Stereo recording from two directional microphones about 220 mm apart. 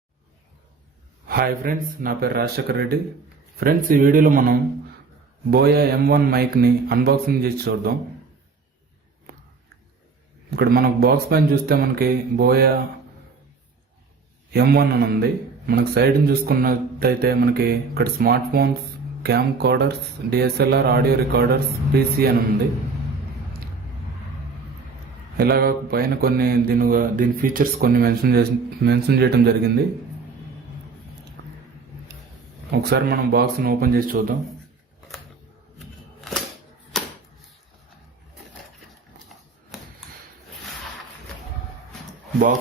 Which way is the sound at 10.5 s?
45° right (ahead or behind).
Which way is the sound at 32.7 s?
45° right (ahead or behind).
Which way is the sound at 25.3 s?
45° right (ahead or behind).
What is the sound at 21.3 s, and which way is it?
Speech, 45° right (ahead or behind).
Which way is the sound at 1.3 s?
45° right (ahead or behind).